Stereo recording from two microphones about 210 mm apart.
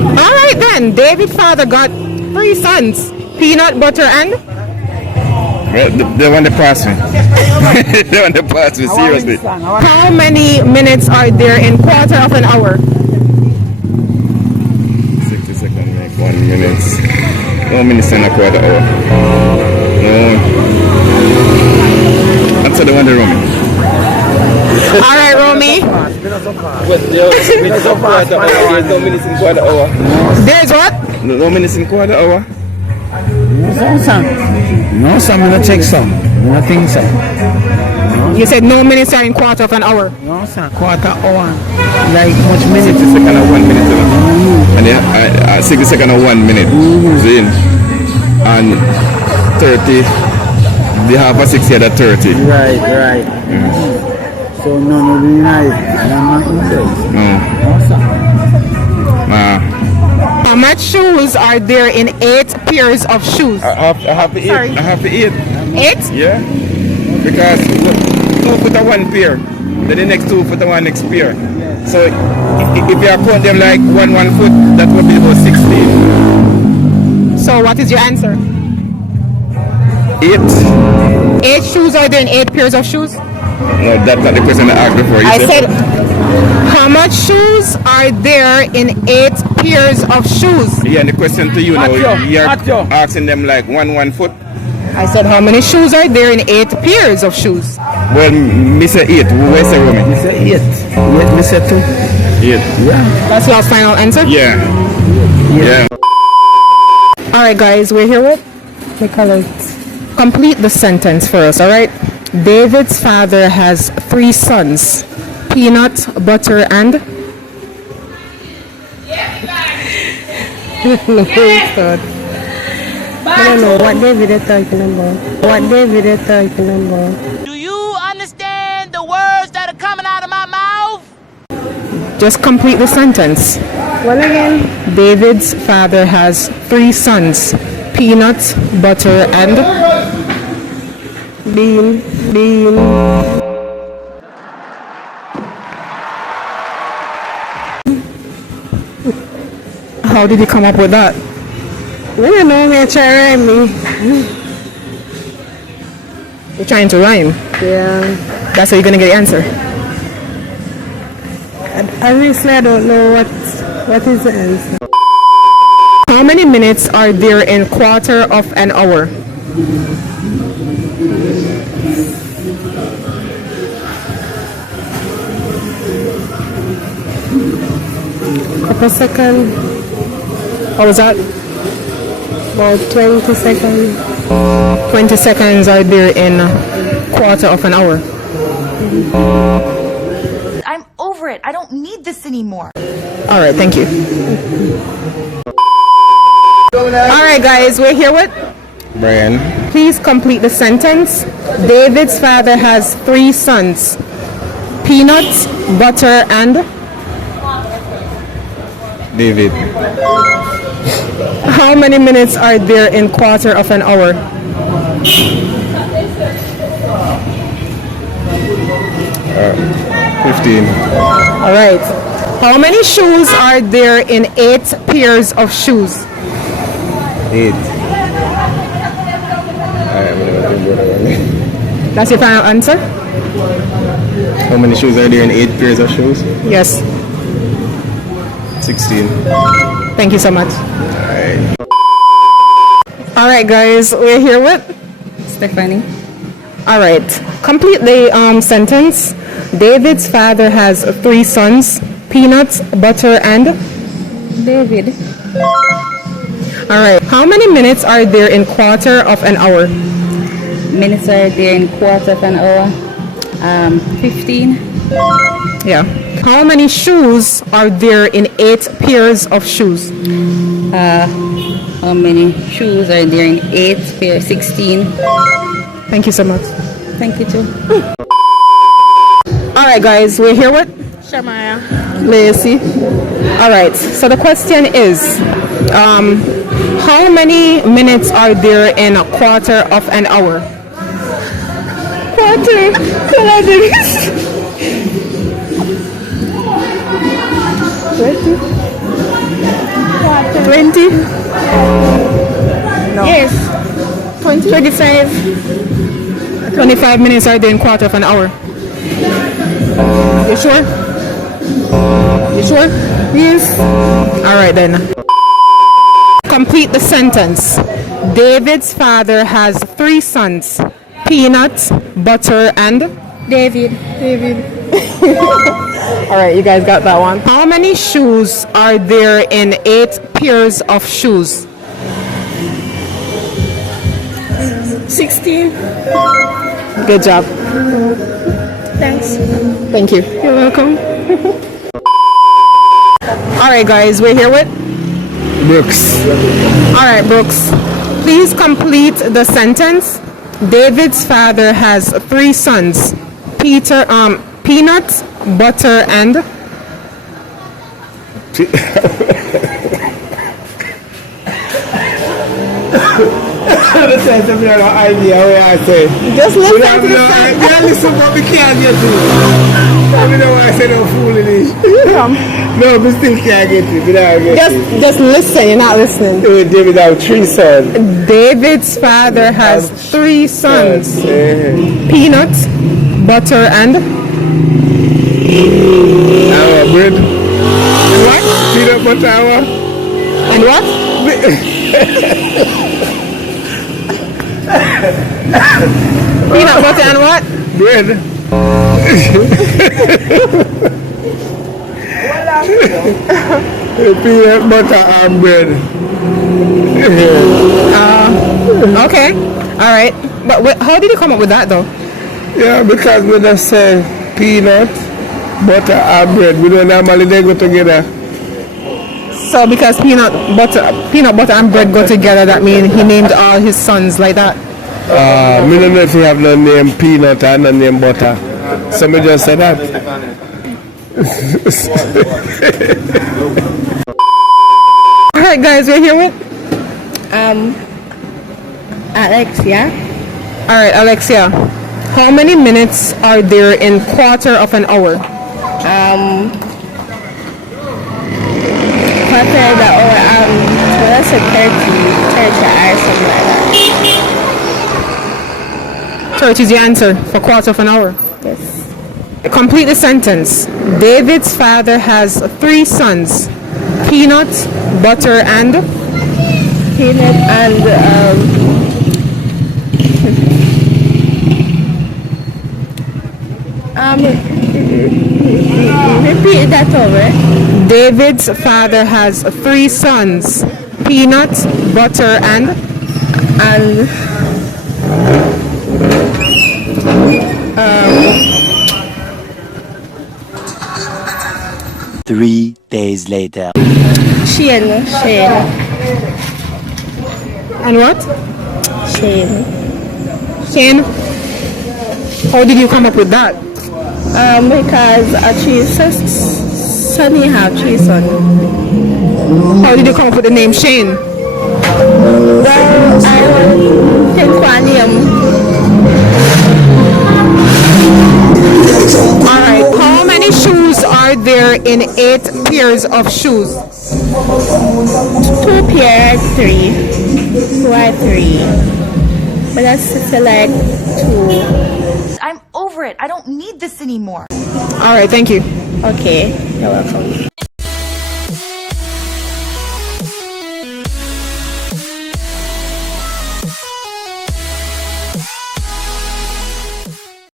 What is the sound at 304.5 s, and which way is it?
A woman's voice, 55° left (ahead or behind).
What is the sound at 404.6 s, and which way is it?
A man's voice, 55° left (ahead or behind).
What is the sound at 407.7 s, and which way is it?
Vehicle, 50° left (ahead or behind).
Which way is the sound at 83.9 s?
45° left (ahead or behind).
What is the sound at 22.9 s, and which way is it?
Speech, 50° left (ahead or behind).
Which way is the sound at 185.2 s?
50° left (ahead or behind).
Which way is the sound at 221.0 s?
Centre (ahead or behind).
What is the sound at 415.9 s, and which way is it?
Speech, 50° left (ahead or behind).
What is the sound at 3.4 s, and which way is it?
Speech, 50° left (ahead or behind).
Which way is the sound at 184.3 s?
Centre (ahead or behind).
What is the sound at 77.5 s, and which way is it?
Speech, 55° left (ahead or behind).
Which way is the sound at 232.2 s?
55° left (ahead or behind).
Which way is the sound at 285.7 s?
55° left (ahead or behind).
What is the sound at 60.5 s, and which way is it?
Speech, 50° left (ahead or behind).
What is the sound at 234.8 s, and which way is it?
A man's voice, 55° left (ahead or behind).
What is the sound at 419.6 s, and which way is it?
A man's voice, 60° left (ahead or behind).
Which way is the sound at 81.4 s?
55° left (ahead or behind).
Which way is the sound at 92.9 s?
50° left (ahead or behind).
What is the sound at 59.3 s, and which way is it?
Music, 55° left (ahead or behind).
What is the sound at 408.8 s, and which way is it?
Speech, 50° left (ahead or behind).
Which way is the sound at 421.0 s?
45° left (ahead or behind).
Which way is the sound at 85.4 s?
35° left (ahead or behind).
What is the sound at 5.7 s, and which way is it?
Speech, 45° left (ahead or behind).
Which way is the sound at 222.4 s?
55° left (ahead or behind).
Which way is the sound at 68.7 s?
50° left (ahead or behind).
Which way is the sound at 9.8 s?
60° left (ahead or behind).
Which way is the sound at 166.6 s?
55° left (ahead or behind).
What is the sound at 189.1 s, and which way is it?
Music, centre (ahead or behind).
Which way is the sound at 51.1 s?
50° left (ahead or behind).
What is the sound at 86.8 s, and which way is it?
Speech, 55° left (ahead or behind).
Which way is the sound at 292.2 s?
45° left (ahead or behind).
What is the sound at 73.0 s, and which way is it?
Speech, 50° left (ahead or behind).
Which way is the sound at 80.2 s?
50° left (ahead or behind).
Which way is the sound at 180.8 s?
55° left (ahead or behind).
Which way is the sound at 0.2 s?
60° left (ahead or behind).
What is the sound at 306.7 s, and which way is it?
A man's voice, 50° left (ahead or behind).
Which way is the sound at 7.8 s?
50° left (ahead or behind).